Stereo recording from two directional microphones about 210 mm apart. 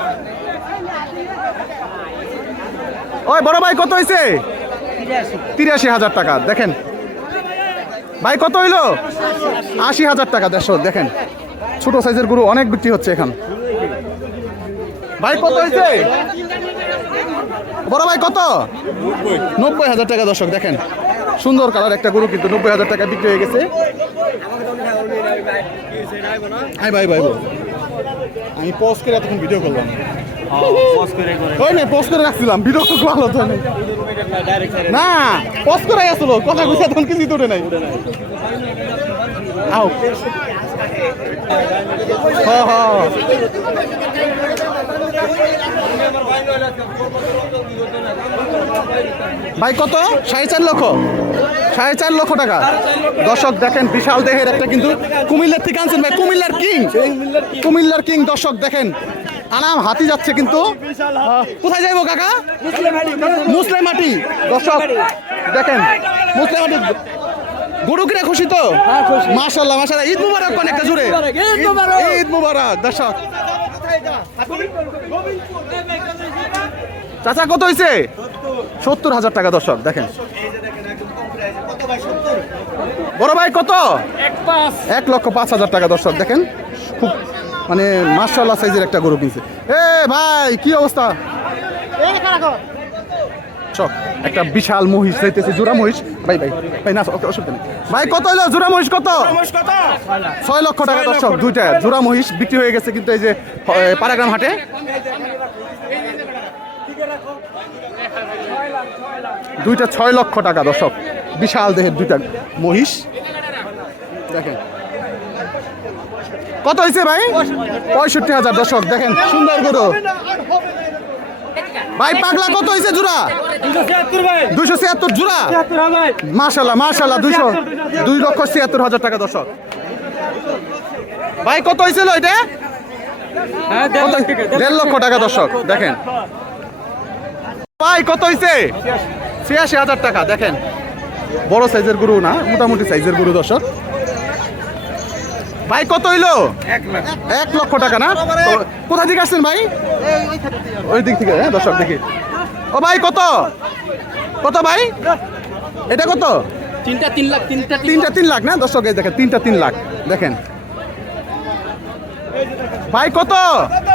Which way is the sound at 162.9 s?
5° left (ahead or behind).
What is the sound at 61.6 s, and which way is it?
Speech, 30° left (ahead or behind).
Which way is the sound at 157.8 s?
15° left (ahead or behind).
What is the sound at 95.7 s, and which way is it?
Speech, 15° right (ahead or behind).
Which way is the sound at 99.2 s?
40° left (ahead or behind).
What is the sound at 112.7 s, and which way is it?
A man's voice, 40° left (ahead or behind).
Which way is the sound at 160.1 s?
20° left (ahead or behind).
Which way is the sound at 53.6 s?
10° left (ahead or behind).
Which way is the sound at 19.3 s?
30° left (ahead or behind).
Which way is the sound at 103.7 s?
5° left (ahead or behind).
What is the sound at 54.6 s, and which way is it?
Speech, 30° left (ahead or behind).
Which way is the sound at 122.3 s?
20° left (ahead or behind).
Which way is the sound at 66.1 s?
35° left (ahead or behind).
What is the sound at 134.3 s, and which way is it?
Speech, 10° right (ahead or behind).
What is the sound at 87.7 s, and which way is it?
Speech, 15° left (ahead or behind).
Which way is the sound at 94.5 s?
10° left (ahead or behind).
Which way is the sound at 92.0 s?
25° right (ahead or behind).